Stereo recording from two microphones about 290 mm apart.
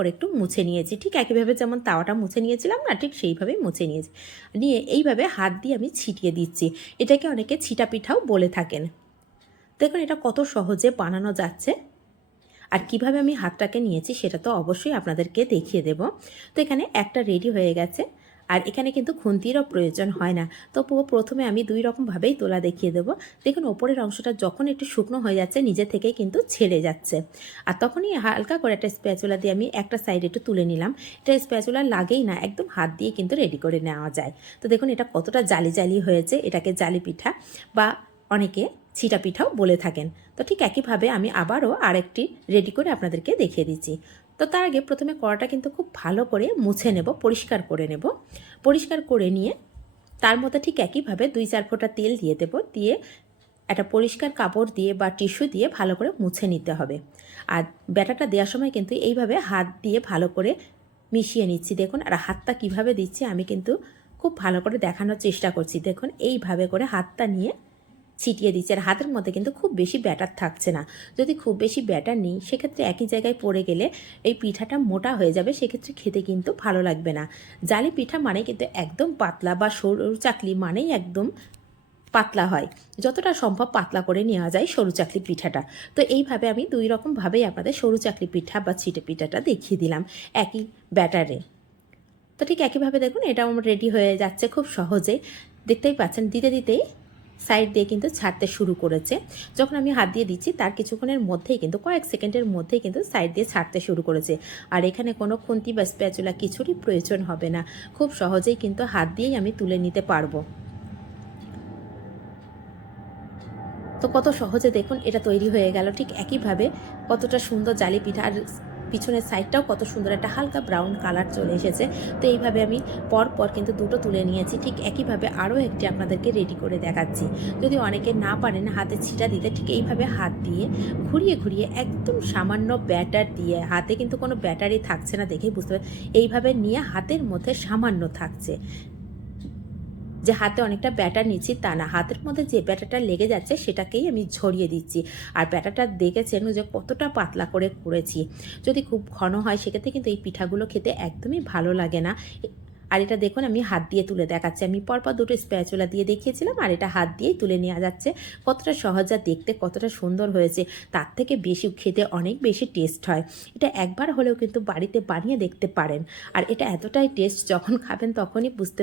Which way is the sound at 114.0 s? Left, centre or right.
Centre.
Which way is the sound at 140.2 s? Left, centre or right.
Centre.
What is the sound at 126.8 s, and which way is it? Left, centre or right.
A woman's voice, centre.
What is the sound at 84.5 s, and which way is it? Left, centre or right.
A woman's voice, centre.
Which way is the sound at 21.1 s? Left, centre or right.
Centre.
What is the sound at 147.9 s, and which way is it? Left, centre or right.
A woman's voice, centre.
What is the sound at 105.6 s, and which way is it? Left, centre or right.
A woman's voice, centre.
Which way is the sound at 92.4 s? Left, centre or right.
Centre.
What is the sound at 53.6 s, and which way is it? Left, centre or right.
A woman's voice, centre.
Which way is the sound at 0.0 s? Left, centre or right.
Centre.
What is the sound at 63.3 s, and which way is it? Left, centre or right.
A woman's voice, centre.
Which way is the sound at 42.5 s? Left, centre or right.
Centre.